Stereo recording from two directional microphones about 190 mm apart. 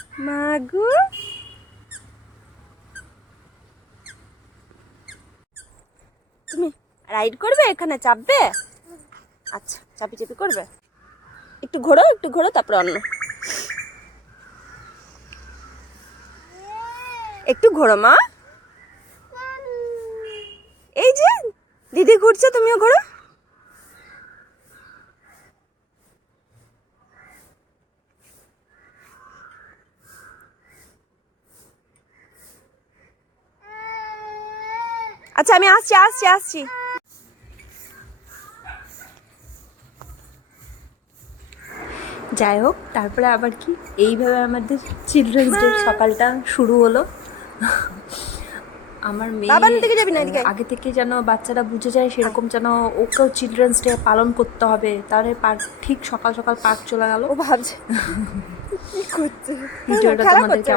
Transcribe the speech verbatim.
মাগো তুমি রাইড করবে, এখানে চাপবে? আচ্ছা চাপি চাপি করবে, একটু ঘোরো একটু ঘোরো তারপরে অন্য একটু ঘোরো মা। এই যে দিদি ঘুরছে তুমিও ঘোরো। আচ্ছা আমি আসছি আসছি আসছি যাই হোক তারপরে আবার কি এইভাবে আমাদের চিলড্রেন্স ডে সকালটা শুরু হলো। আমার মেয়ে আগে থেকে যেন বাচ্চারা বুঝে যায় সেরকম যেন ওকেও চিলড্রেন্স ডে পালন করতে হবে, তাহলে পার্ক ঠিক সকাল সকাল পার্ক চলে গেল। ও ভাবছে ভিডিওটা তোমাদের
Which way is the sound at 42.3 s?
40° left (ahead or behind).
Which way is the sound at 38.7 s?
15° left (ahead or behind).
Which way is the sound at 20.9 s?
15° left (ahead or behind).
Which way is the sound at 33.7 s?
70° left (ahead or behind).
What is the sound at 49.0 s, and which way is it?
A woman's voice, 35° left (ahead or behind).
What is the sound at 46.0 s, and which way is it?
A woman's voice, 35° left (ahead or behind).